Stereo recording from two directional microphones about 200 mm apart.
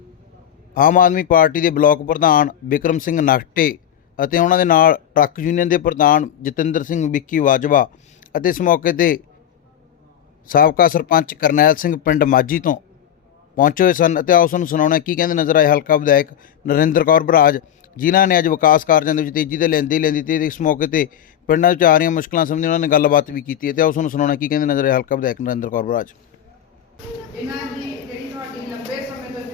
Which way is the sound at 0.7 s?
45° left (ahead or behind).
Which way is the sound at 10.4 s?
45° left (ahead or behind).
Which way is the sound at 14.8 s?
45° left (ahead or behind).